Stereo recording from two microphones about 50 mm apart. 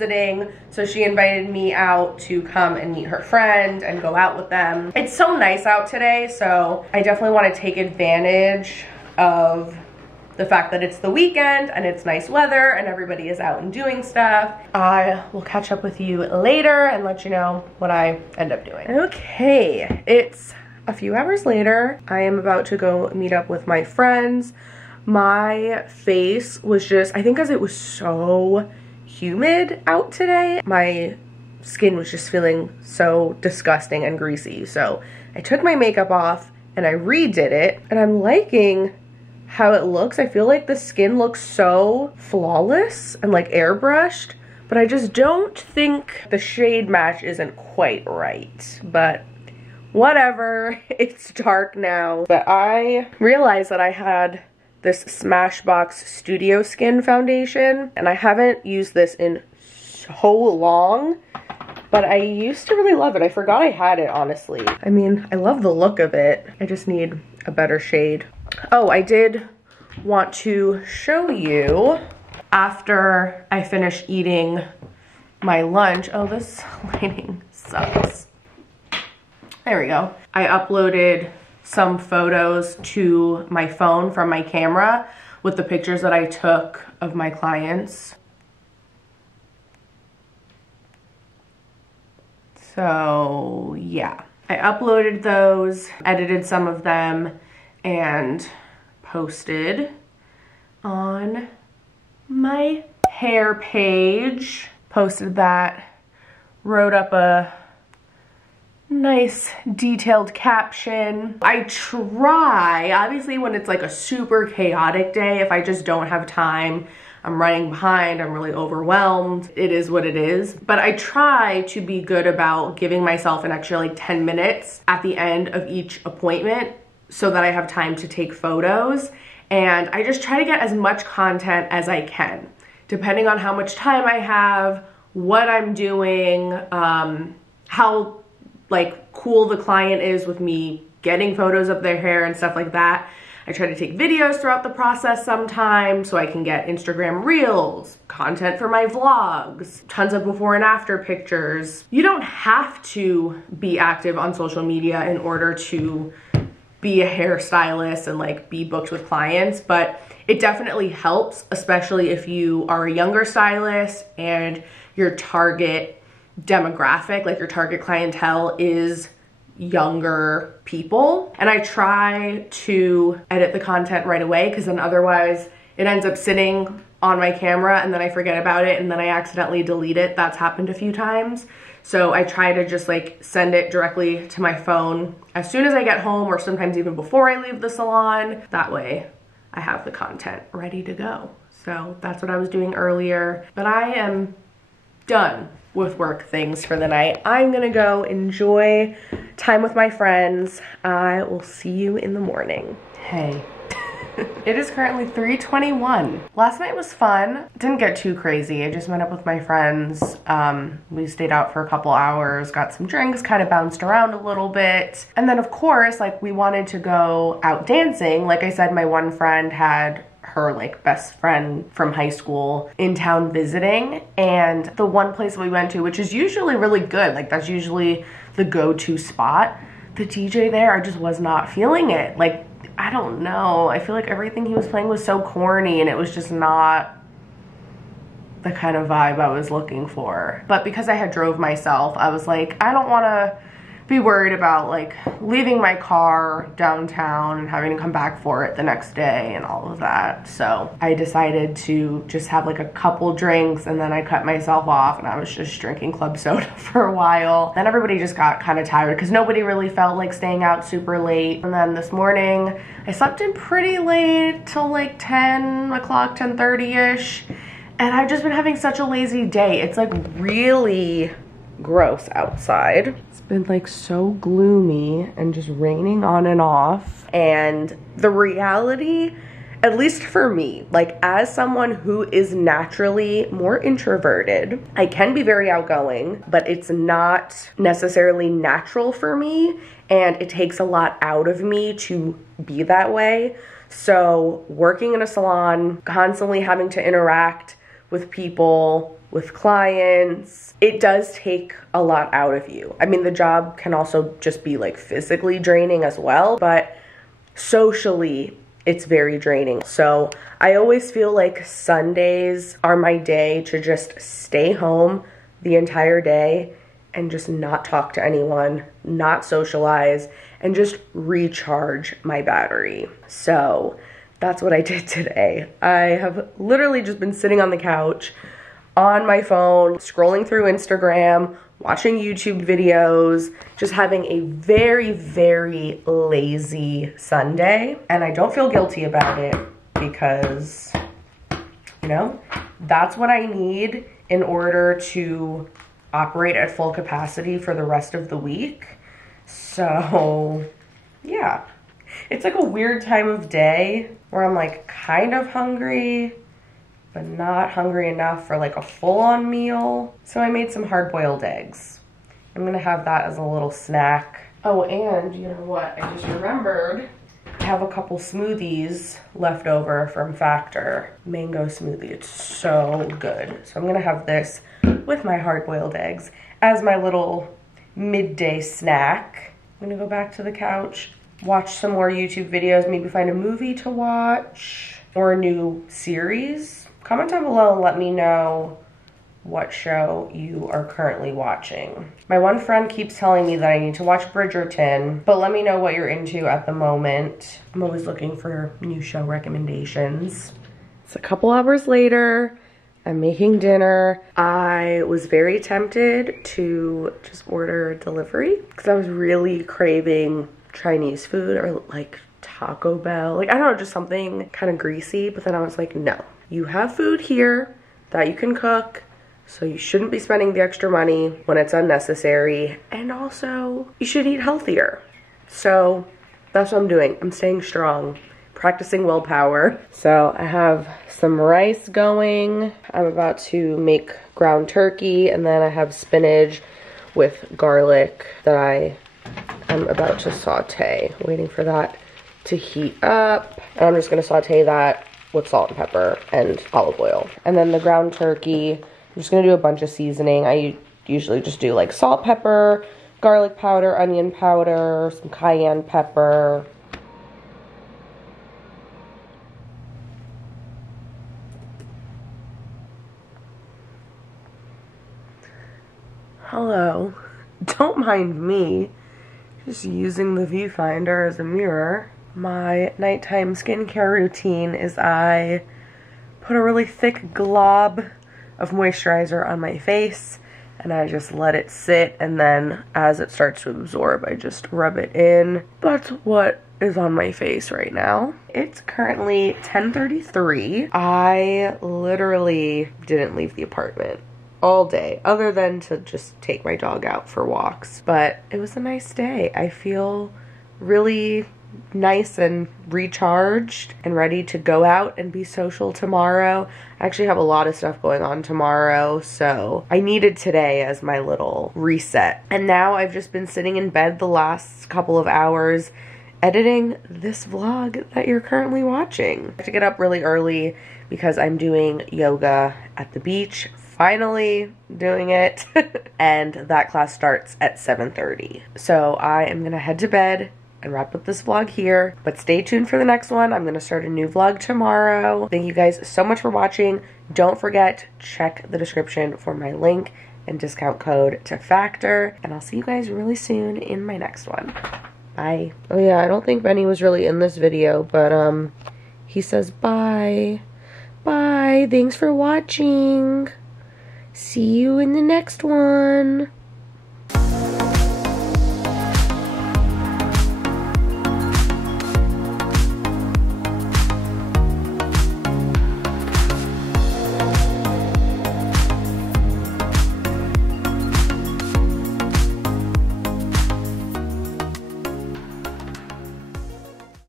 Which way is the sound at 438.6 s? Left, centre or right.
Right.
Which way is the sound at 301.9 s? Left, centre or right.
Centre.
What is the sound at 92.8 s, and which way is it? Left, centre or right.
Speech, left.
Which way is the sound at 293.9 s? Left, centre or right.
Left.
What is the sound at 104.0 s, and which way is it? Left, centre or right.
Speech, centre.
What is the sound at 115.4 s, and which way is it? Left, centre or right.
A woman's voice, centre.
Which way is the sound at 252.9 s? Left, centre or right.
Right.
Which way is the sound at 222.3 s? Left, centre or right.
Centre.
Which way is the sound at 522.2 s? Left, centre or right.
Centre.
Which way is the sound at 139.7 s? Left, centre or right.
Centre.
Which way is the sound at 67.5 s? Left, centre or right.
Centre.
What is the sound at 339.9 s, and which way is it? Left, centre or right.
Speech, centre.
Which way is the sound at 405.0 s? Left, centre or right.
Centre.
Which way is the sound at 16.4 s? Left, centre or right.
Centre.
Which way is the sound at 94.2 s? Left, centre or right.
Centre.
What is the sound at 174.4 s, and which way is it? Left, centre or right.
Speech, right.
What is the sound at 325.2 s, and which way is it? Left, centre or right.
A woman's voice, centre.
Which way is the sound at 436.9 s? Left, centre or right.
Right.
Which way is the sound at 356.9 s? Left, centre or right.
Centre.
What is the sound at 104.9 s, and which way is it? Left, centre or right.
A woman's voice, left.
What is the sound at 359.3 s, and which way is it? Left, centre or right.
Speech, centre.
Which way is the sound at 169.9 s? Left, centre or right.
Centre.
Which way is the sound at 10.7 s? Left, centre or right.
Centre.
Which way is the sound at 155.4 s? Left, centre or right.
Right.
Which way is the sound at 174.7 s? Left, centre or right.
Centre.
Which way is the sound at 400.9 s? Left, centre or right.
Right.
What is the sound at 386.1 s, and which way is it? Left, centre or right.
A woman's voice, centre.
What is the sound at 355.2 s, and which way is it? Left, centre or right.
Speech, centre.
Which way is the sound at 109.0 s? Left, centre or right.
Left.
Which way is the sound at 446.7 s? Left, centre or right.
Centre.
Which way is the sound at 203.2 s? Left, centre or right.
Right.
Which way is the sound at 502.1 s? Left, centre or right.
Centre.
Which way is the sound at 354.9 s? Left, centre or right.
Left.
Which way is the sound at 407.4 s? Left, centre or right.
Centre.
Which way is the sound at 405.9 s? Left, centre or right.
Centre.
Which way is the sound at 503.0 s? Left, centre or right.
Right.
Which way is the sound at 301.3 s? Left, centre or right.
Left.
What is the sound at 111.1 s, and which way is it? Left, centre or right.
Speech, centre.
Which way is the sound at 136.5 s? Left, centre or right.
Centre.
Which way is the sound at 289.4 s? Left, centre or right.
Centre.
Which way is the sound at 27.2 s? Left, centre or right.
Centre.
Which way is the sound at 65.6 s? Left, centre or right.
Centre.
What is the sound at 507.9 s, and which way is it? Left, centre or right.
Speech, centre.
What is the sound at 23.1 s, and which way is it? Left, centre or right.
A woman's voice, centre.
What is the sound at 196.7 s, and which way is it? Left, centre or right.
Speech, left.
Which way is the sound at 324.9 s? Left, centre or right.
Centre.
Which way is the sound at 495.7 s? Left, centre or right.
Centre.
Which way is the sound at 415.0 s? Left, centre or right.
Centre.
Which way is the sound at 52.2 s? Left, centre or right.
Left.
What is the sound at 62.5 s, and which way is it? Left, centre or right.
A woman's voice, left.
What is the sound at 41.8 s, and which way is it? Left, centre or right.
Speech, right.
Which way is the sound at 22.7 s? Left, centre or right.
Centre.